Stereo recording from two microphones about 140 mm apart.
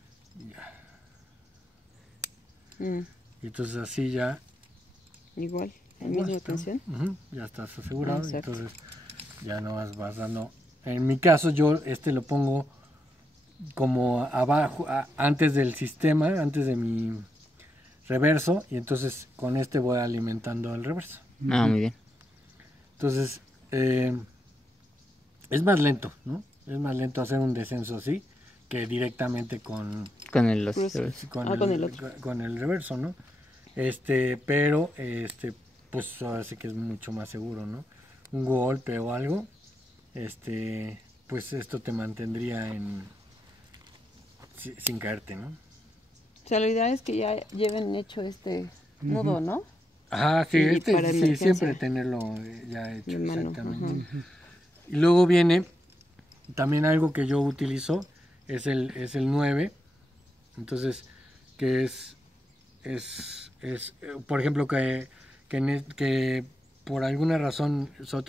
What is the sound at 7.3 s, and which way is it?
A man's voice, 10° right (ahead or behind).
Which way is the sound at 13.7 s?
10° right (ahead or behind).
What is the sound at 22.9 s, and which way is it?
Speech, 20° right (ahead or behind).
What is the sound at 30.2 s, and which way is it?
Speech, 5° left (ahead or behind).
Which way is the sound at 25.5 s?
15° right (ahead or behind).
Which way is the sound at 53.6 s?
80° left.